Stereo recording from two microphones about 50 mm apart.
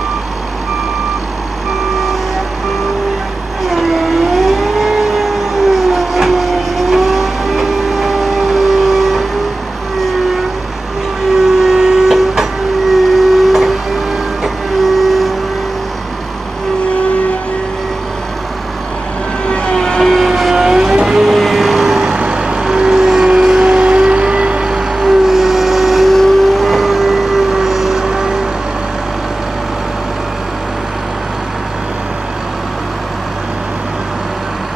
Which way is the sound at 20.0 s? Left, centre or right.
Centre.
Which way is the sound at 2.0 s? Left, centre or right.
Centre.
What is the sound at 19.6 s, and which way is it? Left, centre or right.
Vehicle, centre.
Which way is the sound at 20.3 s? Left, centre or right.
Centre.